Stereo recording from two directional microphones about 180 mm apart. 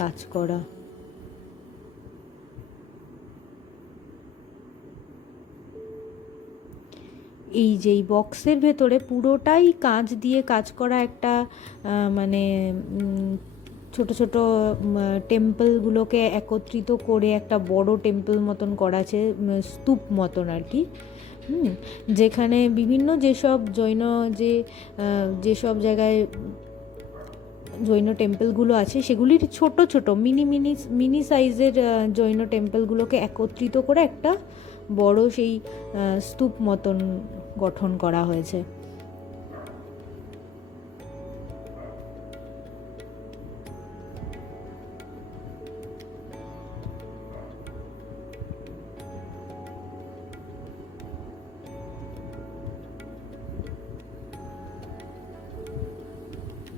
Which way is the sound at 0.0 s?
40° left (ahead or behind).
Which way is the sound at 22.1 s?
40° left (ahead or behind).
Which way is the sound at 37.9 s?
40° left (ahead or behind).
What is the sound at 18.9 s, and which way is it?
Speech, 35° left (ahead or behind).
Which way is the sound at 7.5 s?
40° left (ahead or behind).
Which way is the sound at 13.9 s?
35° left (ahead or behind).